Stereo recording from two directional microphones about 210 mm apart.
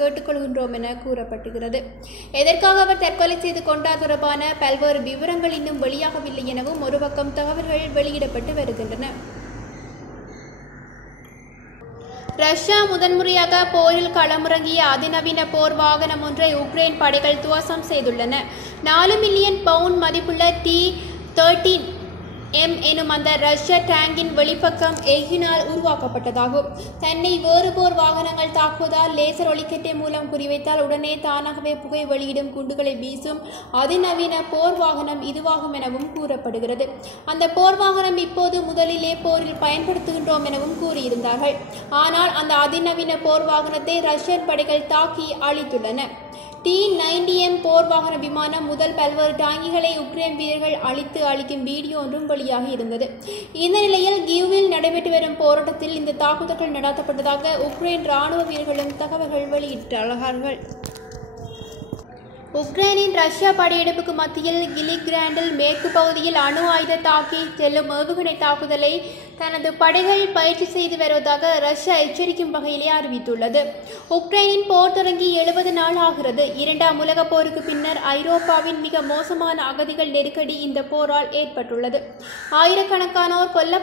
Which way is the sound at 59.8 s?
35° left (ahead or behind).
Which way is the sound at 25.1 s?
35° left (ahead or behind).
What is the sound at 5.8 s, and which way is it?
A woman's voice, 45° left (ahead or behind).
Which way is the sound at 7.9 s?
40° left (ahead or behind).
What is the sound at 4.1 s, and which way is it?
A woman's voice, 45° left (ahead or behind).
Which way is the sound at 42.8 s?
30° left (ahead or behind).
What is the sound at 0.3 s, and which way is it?
A woman's voice, 40° left (ahead or behind).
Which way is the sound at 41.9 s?
30° left (ahead or behind).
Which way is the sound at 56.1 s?
30° left (ahead or behind).